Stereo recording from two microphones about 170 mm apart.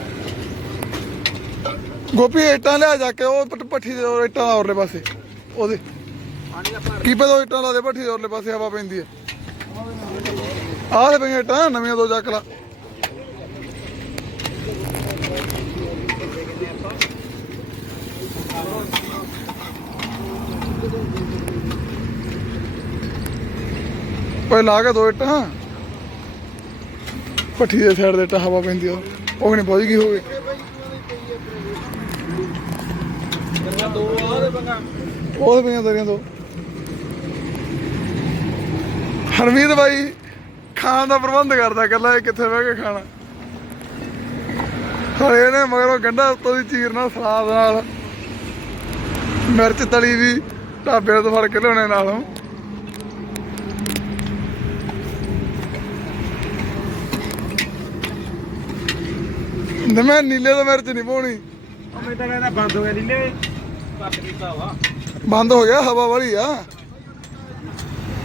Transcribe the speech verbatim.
ਗੋਪੀ ਇੱਟਾਂ ਲਿਆ ਜਾ ਕੇ ਉਹ ਭੱਠੀ ਦੇ ਇੱਟਾਂ ਦਾ ਉਰਲੇ ਪਾਸੇ ਉਹਦੇ ਕੀ ਪਤਾ ਉਹ ਇੱਟਾਂ ਲਾ ਦੇ ਭੱਠੀ ਦੇ ਉਰਲੇ ਪਾਸੇ ਹਵਾ ਪੈਂਦੀ ਹੈ। ਆਹ ਤੇ ਪਈਆਂ ਇੱਟਾਂ ਨਵੀਆਂ ਦੋ ਚੱਕ ਲਾ। ਓਏ ਲਾ ਕੇ ਦੋ ਇੱਟਾਂ ਭੱਠੀ ਦੇ ਸਾਈਡ ਦੇ ਇੱਟਾਂ ਹਵਾ ਪੈਂਦੀ ਆ ਉਹ ਨਹੀਂ ਪਹੁੰਚ ਗਈ ਹੋਵੇ। ਉਹ ਪਈਆਂ ਤੇਰੀਆਂ ਦੋ। ਹਰਮੀਤ ਬਾਈ ਖਾਣ ਦਾ ਪ੍ਰਬੰਧ ਕਰਦਾ ਇਕੱਲਾ ਕਿੱਥੇ ਬਹਿ ਕੇ ਖਾਣਾ। ਹਲੇ ਇਹਨੇ ਮਗਰੋਂ ਗੰਢਾ ਉੱਤੋਂ ਦੀ ਚੀਰਨਾ ਸਲਾਦ ਨਾਲ ਮਿਰਚ ਤਲੀ ਵੀ ਢਾਬੇ ਤੋਂ ਫੜ ਕੇ ਲਿਆਉਣੇ ਨਾਲੋਂ। ਮੈਂ ਨੀਲੇ ਤੋਂ ਮਿਰਚ ਨਹੀਂ ਪਾਉਣੀ। ਬੰਦ ਹੋ ਗਿਆ ਨੀਲੇ ਬੰਦ ਹੋ ਗਿਆ ਹਵਾ ਵਾਲੀ ਆ।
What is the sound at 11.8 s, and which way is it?
Speech, 30° left (ahead or behind).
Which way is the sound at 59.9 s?
25° left (ahead or behind).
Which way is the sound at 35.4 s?
25° right (ahead or behind).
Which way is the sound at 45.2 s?
20° left (ahead or behind).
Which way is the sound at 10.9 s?
5° right (ahead or behind).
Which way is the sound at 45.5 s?
20° left (ahead or behind).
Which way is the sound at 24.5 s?
10° left (ahead or behind).